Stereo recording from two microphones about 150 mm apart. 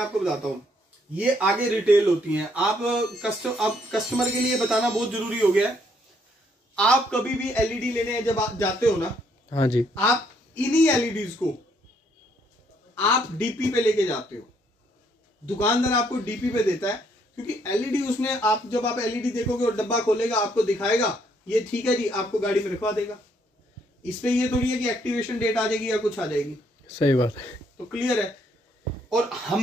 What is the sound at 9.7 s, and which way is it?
A woman's voice, 10° left (ahead or behind).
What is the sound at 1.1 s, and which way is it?
Speech, 10° right (ahead or behind).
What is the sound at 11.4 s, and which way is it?
Speech, 25° left (ahead or behind).